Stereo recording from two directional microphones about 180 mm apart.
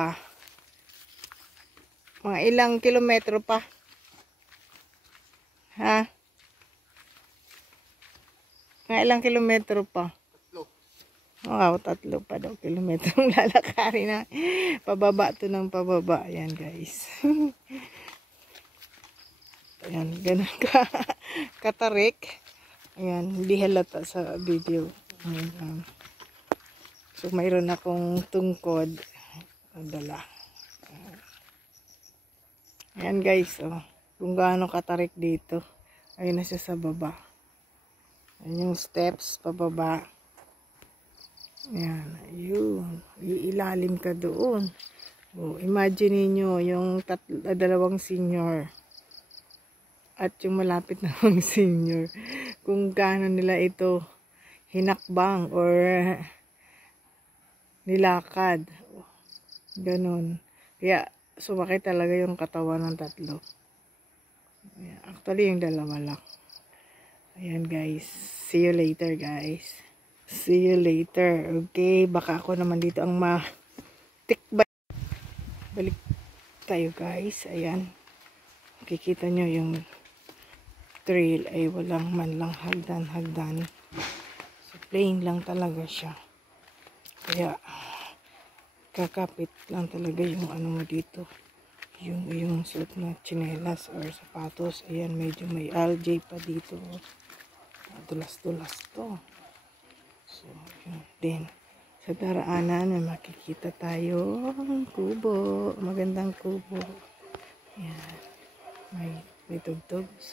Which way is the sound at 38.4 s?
10° right (ahead or behind).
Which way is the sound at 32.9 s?
5° right (ahead or behind).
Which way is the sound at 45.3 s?
5° right (ahead or behind).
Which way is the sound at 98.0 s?
5° right (ahead or behind).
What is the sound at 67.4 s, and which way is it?
Speech, 5° right (ahead or behind).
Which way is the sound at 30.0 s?
Centre (ahead or behind).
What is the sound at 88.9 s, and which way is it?
Speech, centre (ahead or behind).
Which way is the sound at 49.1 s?
40° left (ahead or behind).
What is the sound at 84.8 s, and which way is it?
Speech, centre (ahead or behind).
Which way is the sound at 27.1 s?
5° right (ahead or behind).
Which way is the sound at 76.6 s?
Centre (ahead or behind).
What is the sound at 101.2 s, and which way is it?
Speech, centre (ahead or behind).